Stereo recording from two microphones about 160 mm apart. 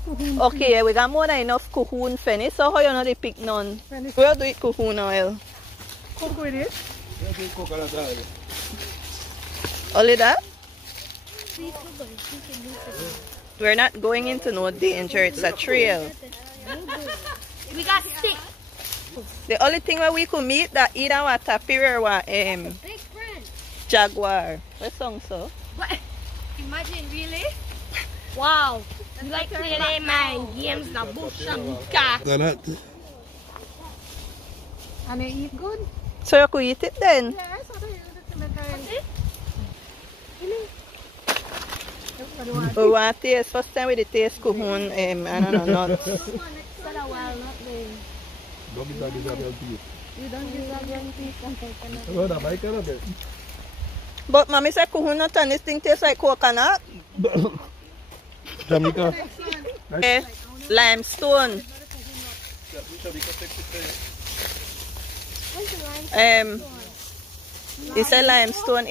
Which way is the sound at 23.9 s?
5° right (ahead or behind).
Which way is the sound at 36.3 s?
10° right (ahead or behind).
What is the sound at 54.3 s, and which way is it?
Speech, 15° right (ahead or behind).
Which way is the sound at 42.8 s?
10° right (ahead or behind).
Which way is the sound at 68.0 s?
15° right (ahead or behind).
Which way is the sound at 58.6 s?
Centre (ahead or behind).